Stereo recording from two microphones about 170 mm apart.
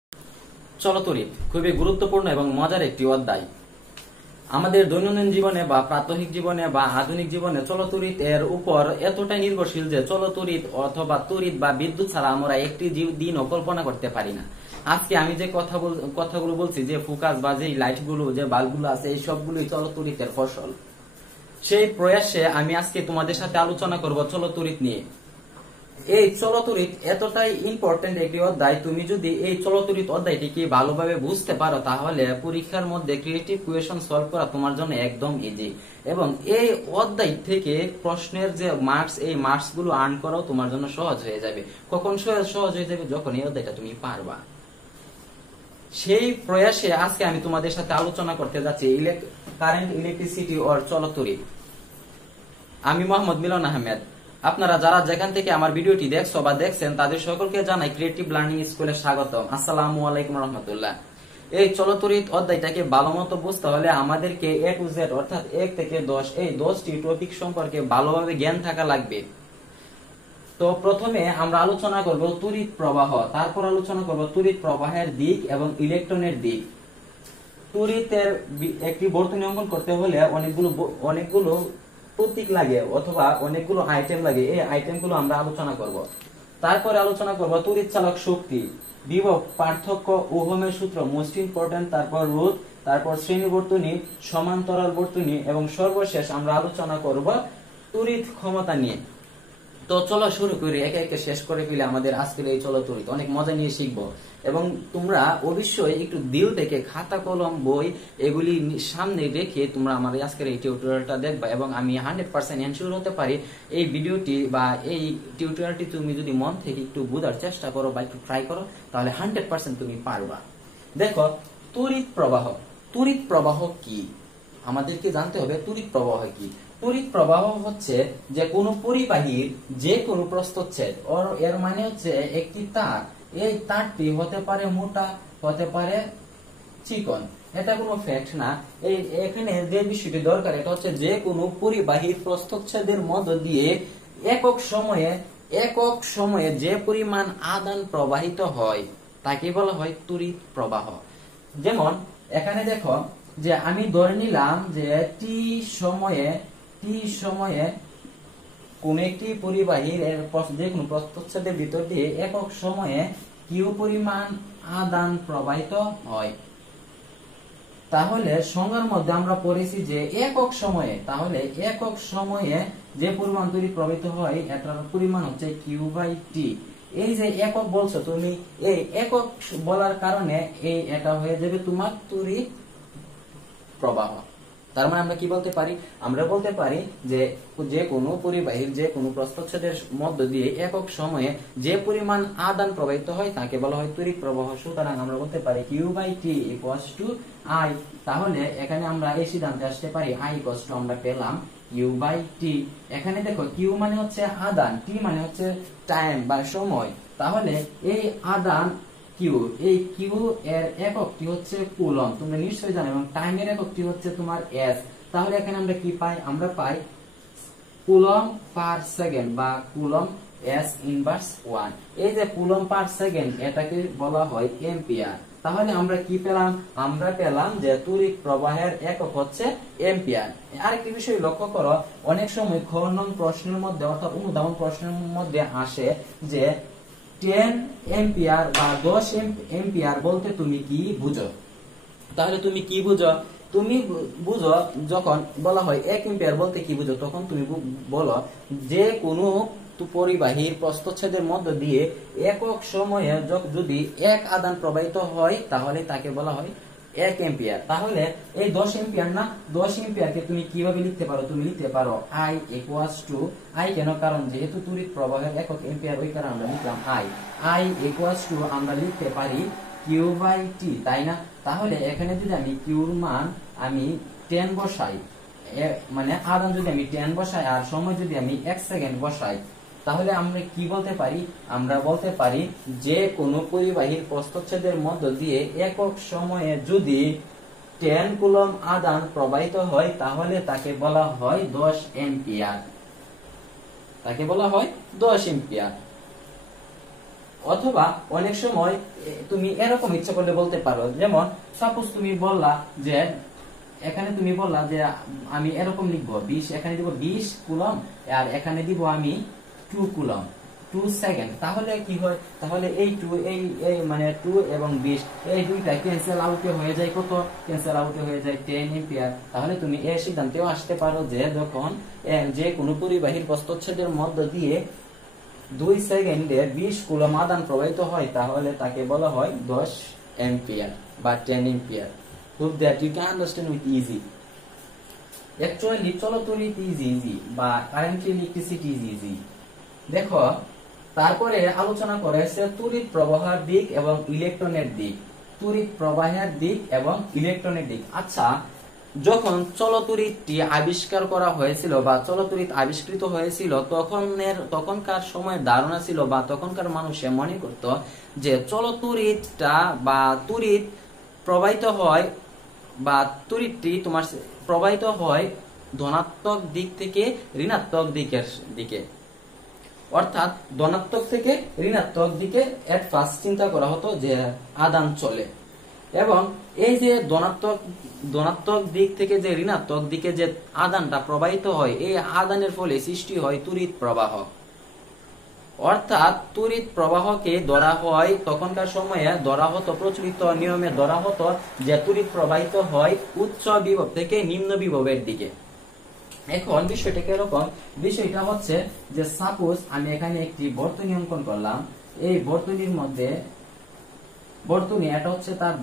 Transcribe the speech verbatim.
চলতরিৎ খুবই গুরুত্বপূর্ণ এবং মজার একটি অধ্যায়। আমাদের দৈনন্দিন জীবনে বা প্রাত্যহিক জীবনে বা আধুনিক জীবনে চলতরিৎ এর উপর এতটাই নির্ভরশীল যে চলতরিৎ অথবা তড়িৎ বা বিদ্যুৎ ছাড়া আমরা একটি দিনও কল্পনা করতে পারি না। আজকে আমি যে কথা কথাগুলো বলছি, যে ফোকাস বা যে লাইটগুলো, যে বাল্বগুলো আছে, এই সবগুলোই চলতরিতের ফসল। সেই প্রয়াসে আমি আজকে তোমাদের সাথে আলোচনা করব চলতরিৎ নিয়ে। এই চলতরিৎ এতটাই ইম্পর্টেন্ট একটি অধ্যায়, তুমি যদি এই চলতরিৎ অধ্যায়টিকে ভালোভাবে বুঝতে পারো তাহলে পরীক্ষার মধ্যে ক্রিয়েটিভ কোয়েশন সলভ করা তোমার জন্য একদম ইজি। এবং এই অধ্যায় থেকে প্রশ্নের যে মার্কস, এই মার্কস গুলো আর্ন করাও তোমার জন্য সহজ হয়ে যাবে। কখন সহজ হয়ে যাবে? যখন এই অধ্যায়টা তুমি পারবা। সেই প্রয়াসে আজকে আমি তোমাদের সাথে আলোচনা করতে যাচ্ছি কারেন্ট, ইলেকট্রিসিটি অর চলতরিৎ। আমি মোহাম্মদ মিলন আহমেদ। আপনারা যারা যেখান থেকে আমার ভিডিওটি দেখছো বা দেখছেন তাদের সকলকে জানাই ক্রিয়েটিভ লার্নিং স্কুলে স্বাগতম। আসসালামু আলাইকুম রহমতুল্লাহ। এই চলতরিৎ অধ্যায়টাকে ভালো মতো বুঝতে হলে আমাদেরকে এ টু জেড অর্থাৎ এক থেকে দশ এই দশটি টপিক সম্পর্কে ভালোভাবে জ্ঞান থাকা লাগবে। তো প্রথমে আমরা আলোচনা করব তড়িৎ প্রবাহ, তারপর আলোচনা করব তড়িৎ প্রবাহের দিক এবং ইলেকট্রনের দিক। তড়িতের একটি বর্তনী অঙ্কন করতে হলে অনেকগুলো অনেকগুলো প্রতীক লাগে অথবা অনেকগুলো আইটেম লাগে। এই আইটেমগুলো আমরা আলোচনা করব। তারপরে আলোচনা করব তড়িৎ চালক শক্তি, বিভব, পার্থক্য, ওহমের সূত্র মোস্ট ইম্পর্টেন্ট, তারপর রোধ, তারপর শ্রেণী বর্তনী, সমান্তরাল বর্তনী এবং সর্বশেষ আমরা আলোচনা করব তড়িৎ ক্ষমতা নিয়ে। তো চলো শুরু করি, একে একে শেষ করে ফেলে আমাদের আজকের এই চলতরিৎ অনেক মজা নিয়ে শিখবো। এবং তোমরা অবশ্যই একটু দিল থেকে খাতা কলম বই এগুলি সামনে রেখে তোমরা আমার আজকের এই টিউটোরিয়ালটা দেখবা। এবং আমি হান্ড্রেড পার্সেন্ট এনশিওর হতে পারি এই ভিডিওটি বা এই টিউটোরিয়ালটি তুমি যদি মন থেকে একটু বোঝার চেষ্টা করো বা একটু ট্রাই করো তাহলে হান্ড্রেড পার্সেন্ট তুমি পারবা। দেখো, তড়িৎ প্রবাহ। তড়িৎ প্রবাহ কি আমাদেরকে জানতে হবে। তড়িৎ প্রবাহ কি? তড়িৎ প্রবাহ হচ্ছে যে কোনো পরিবাহীর যে কোনো প্রস্থচ্ছেদ, এর মানে হচ্ছে একটি তার, এই তারটি হতে পারে মোটা, হতে পারে চিকন, এটা কোনো ফ্যাক্ট না। এই এখানে যে বিষয়টি দরকার এটা হচ্ছে যে কোনো পরিবাহীর প্রস্থচ্ছেদের মধ্য দিয়ে একক সময়ে একক সময়ে যে পরিমাণ আদান প্রবাহিত হয় তাকে বলা হয় তড়িৎ প্রবাহ। যেমন এখানে দেখো যে আমি ধরে নিলাম যে টি সময়ে টি সময়ে কোন একটি পরিবাহীর যে কোনো প্রস্থচ্ছেদের ভিতর দিয়ে একক সময়ে কিউ পরিমাণ আদান প্রবাহিত হয়। তাহলে সংজ্ঞার মধ্যে আমরা পড়েছি যে একক সময়ে, তাহলে একক সময়ে যে পরিমাণ তড়িৎ প্রবাহিত হয় এটার পরিমাণ হচ্ছে কিউ বাই টি। এই যে একক বলছো তুমি, এই একক বলার কারণে এই এটা হয়ে যাবে তোমার তড়িৎ প্রবাহ। তার মানে আমরা কি বলতে পারি? আমরা বলতে পারি যে যে কোনো পরিবাহীর যে কোনো প্রস্থচ্ছেদের মধ্য দিয়ে একক সময়ে যে পরিমাণ আদান প্রবাহিত হয় তাকে বলা হয় তড়িৎ প্রবাহ। সুতরাং আমরা বলতে পারি Q by T equals to I. তাহলে এখানে আমরা এই সিদ্ধান্তে আসতে পারি আই ইকুয়ালস টু আমরা পেলাম কিউ বাই টি। এখানে দেখো কিউ মানে হচ্ছে আদান, টি মানে হচ্ছে টাইম বা সময়। তাহলে এই আদান কিউ, এই কিউ এর এককটি হচ্ছে কুলম, তোমরা নিশ্চয়ই জানো, এবং টাইমের এককটি হচ্ছে তোমার এস। তাহলে এখানে আমরা কি পাই? আমরা পাই কুলম পার সেকেন্ড বা কুলম এস ইনভার্স ওয়ান। এই যে কুলম পার সেকেন্ড এটাকে বলা হয় এম্পিয়ার। তাহলে আমরা কি পেলাম? আমরা পেলাম যে তড়িৎ প্রবাহের একক হচ্ছে এম্পিয়ার। আরেকটি বিষয় লক্ষ্য করো, অনেক সময় খ নং প্রশ্নের মধ্যে অর্থাৎ অনুধাবন প্রশ্নের মধ্যে আসে যে টেন এম্পিয়ার বা দশ এম্পিয়ার বলতে তুমি কি বুঝো? তাহলে তুমি কি বুঝো? তুমি বুঝো যখন বলা হয় এক এম্পিয়ার বলতে কি বুঝো, তখন তুমি বলো যে কোনো পরিবাহীর প্রস্থচ্ছেদের মধ্য দিয়ে একক সময়ে যদি এক আধান প্রবাহিত হয় তাহলে তাকে বলা হয় এক এম্পিয়ার। তাহলে এই দশ এম্পিয়ার না, দশ এম্পিয়ারকে তুমি কিভাবে লিখতে পারো? তুমি লিখতে পারো আই ইকুয়ালস টু আই। কেন? কারণ যেহেতু তড়িৎ প্রবাহের একক এম্পিয়ার, ওই কারণে আমরা লিখলাম আই। আই ইকুয়ালস টু আমরা লিখতে পারি কিউ বাই টি, তাই না? তাহলে এখানে যদি আমি কিউর মান আমি টেন বসাই, মানে আধান যদি আমি টেন বসাই আর সময় যদি আমি এক সেকেন্ড বসাই, তাহলে আমরা কি বলতে পারি? আমরা বলতে পারি যে কোনো পরিবাহীর প্রস্থচ্ছেদের মধ্য দিয়ে একক সময়ে যদি টেন কুলম আধান প্রবাহিত হয় তাহলে তাকে বলা হয় দশ এম্পিয়ার। তাকে বলা হয় দশ এম্পিয়ার। অথবা অনেক সময় তুমি এরকম ইচ্ছা করলে বলতে পারো, যেমন সাপোজ তুমি বললা যে এখানে তুমি বললা যে আমি এরকম লিখবো বিশ, এখানে দিব বিশ কুলম আর এখানে দিব আমি টু কুলম টু সেকেন্ড। তাহলে কি হয়? তাহলে এই টু এই মানে টু এবং বিশ এই দুইটা ক্যান্সেল আউটে হয়ে যায়। কত ক্যান্সেল আউটে হয়ে যায়? Ten ampere. তাহলে তুমি এই সিদ্ধান্তেও আসতে পারো যে যখন যে কোনো পরিবাহীর প্রস্থচ্ছেদের মধ্য দিয়ে দুই সেকেন্ডে বিশ কুলম আধান প্রবাহিত হয় তাহলে তাকে বলা হয় দশ এম্পিয়ার বা ten ampere. Hope that you can understand with easy. Actually, চলতড়িৎ is easy বা কারেন্ট ইলেকট্রিসিটি is easy. দেখো তারপরে আলোচনা করেছে তড়িৎ প্রবাহের দিক এবং ইলেকট্রনের দিক। তড়িৎ প্রবাহের দিক এবং ইলেকট্রনের দিক। আচ্ছা, যখন চলতড়িৎটি আবিষ্কার করা হয়েছিল বা চলতড়িৎ আবিষ্কৃত হয়েছিল তখনের তখনকার সময়ের ধারণা ছিল বা তখনকার মানুষে মনে করত যে চলতড়িৎটা বা তড়িৎ প্রবাহিত হয় বা তড়িৎটি তোমার প্রবাহিত হয় ধনাত্মক দিক থেকে ঋণাত্মক দিকের দিকে, অর্থাৎ ধনাত্মক থেকে ঋণাত্মক দিকে এট ফার্স্ট চিন্তা করা হতো যে আদান চলে। এবং এই যে ধনাত্মক ধনাত্মক দিক থেকে যে ঋণাত্মক দিকে যে আদানটা প্রবাহিত হয়, এই আদানের ফলে সৃষ্টি হয় তড়িৎ প্রবাহ। অর্থাৎ তড়িৎ প্রবাহকে ধরা হয় তখনকার সময়ে ধরা হতো, প্রচলিত নিয়মে ধরা হতো যে তড়িৎ প্রবাহিত হয় উচ্চ বিভব থেকে নিম্ন বিভবের দিকে। এখন বিষয়টা কিরকম? বিষয়টা হচ্ছে যে সাপোজ আমি এখানে একটি বর্তনী অঙ্কন করলাম। এই বর্তনীর মধ্যে বর্তনী এটা হচ্ছে তার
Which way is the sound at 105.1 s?
20° right (ahead or behind).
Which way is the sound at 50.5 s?
15° right (ahead or behind).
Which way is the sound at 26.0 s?
15° right (ahead or behind).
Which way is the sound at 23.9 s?
5° right (ahead or behind).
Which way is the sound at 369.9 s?
Centre (ahead or behind).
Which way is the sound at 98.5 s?
5° right (ahead or behind).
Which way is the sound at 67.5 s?
10° right (ahead or behind).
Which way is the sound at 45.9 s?
5° right (ahead or behind).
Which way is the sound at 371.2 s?
20° right (ahead or behind).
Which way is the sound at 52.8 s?
Centre (ahead or behind).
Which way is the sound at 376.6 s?
30° right (ahead or behind).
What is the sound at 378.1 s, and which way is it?
Speech, 5° right (ahead or behind).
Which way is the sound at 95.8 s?
Centre (ahead or behind).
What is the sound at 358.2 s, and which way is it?
Speech, centre (ahead or behind).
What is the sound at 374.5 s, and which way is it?
Speech, 30° right (ahead or behind).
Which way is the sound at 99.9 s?
5° right (ahead or behind).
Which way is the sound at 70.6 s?
5° right (ahead or behind).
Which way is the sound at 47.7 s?
5° right (ahead or behind).